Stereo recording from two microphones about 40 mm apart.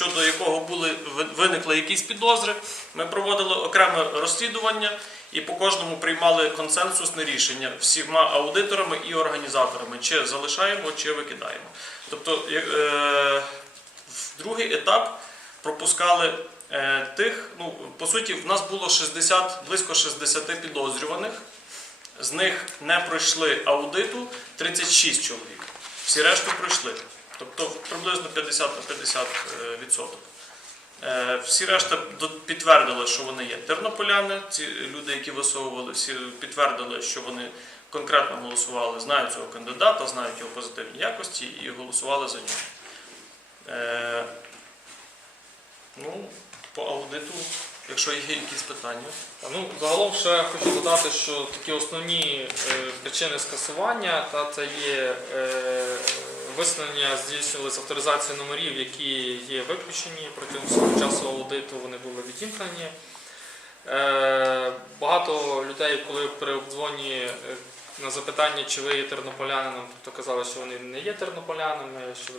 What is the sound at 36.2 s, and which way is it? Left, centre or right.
Speech, centre.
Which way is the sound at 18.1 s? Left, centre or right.
Centre.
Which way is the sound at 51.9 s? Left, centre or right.
Centre.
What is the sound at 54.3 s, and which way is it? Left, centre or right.
Speech, centre.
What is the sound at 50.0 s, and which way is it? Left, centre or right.
Speech, right.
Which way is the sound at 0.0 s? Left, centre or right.
Centre.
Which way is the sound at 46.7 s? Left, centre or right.
Centre.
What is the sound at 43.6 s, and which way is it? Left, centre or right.
Speech, centre.